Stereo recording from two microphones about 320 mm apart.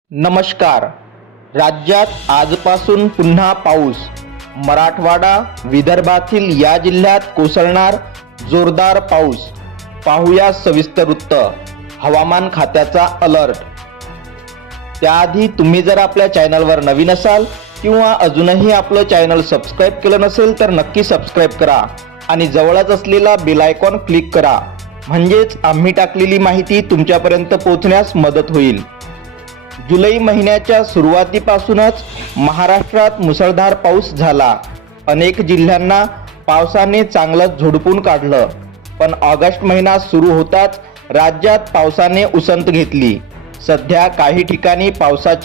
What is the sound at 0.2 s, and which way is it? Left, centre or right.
A man's voice, right.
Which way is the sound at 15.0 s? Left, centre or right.
Right.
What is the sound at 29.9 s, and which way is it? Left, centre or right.
A man's voice, right.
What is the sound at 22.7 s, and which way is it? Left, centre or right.
A man's voice, right.